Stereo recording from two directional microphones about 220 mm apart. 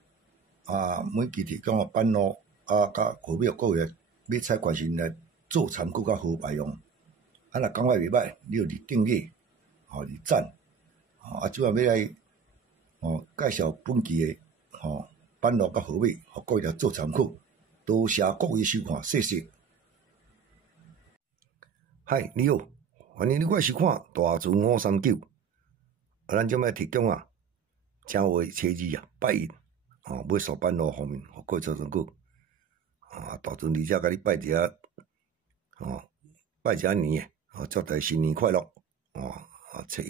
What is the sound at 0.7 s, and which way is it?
Speech, 35° right (ahead or behind).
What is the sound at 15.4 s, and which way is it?
Speech, 35° right (ahead or behind).